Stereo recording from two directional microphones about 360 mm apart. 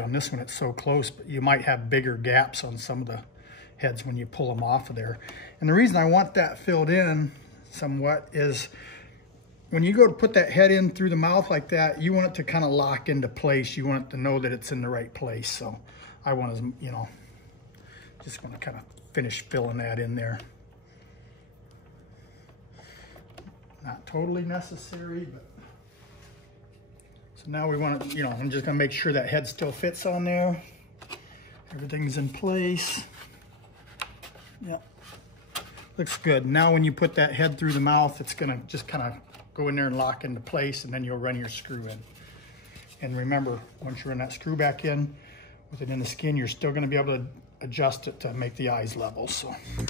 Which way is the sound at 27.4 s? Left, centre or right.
Left.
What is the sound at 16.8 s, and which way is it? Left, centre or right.
Speech, left.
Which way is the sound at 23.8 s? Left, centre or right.
Left.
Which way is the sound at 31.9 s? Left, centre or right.
Left.